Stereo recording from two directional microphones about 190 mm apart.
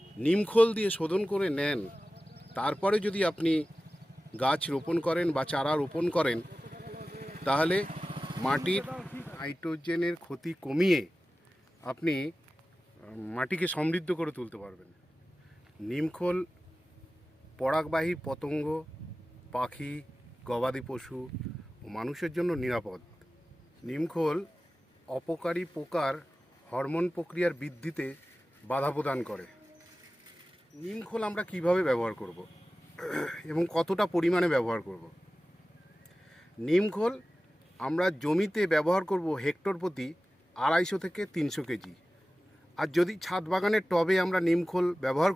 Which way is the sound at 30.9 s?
5° left (ahead or behind).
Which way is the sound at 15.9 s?
5° left (ahead or behind).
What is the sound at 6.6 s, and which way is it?
Vehicle, 50° right (ahead or behind).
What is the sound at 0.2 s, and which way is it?
Speech, 10° left (ahead or behind).